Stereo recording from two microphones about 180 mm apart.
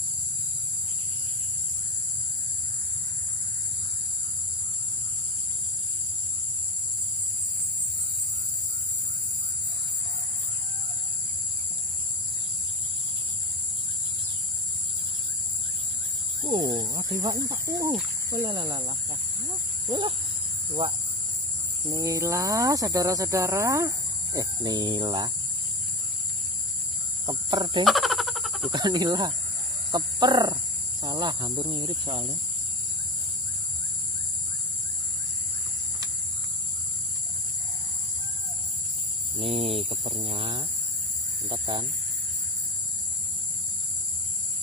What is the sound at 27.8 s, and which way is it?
Frog, centre (ahead or behind).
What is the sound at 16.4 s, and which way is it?
Speech, 25° right (ahead or behind).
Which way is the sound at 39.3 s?
30° right (ahead or behind).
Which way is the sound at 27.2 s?
25° right (ahead or behind).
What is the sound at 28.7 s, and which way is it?
Speech, 25° right (ahead or behind).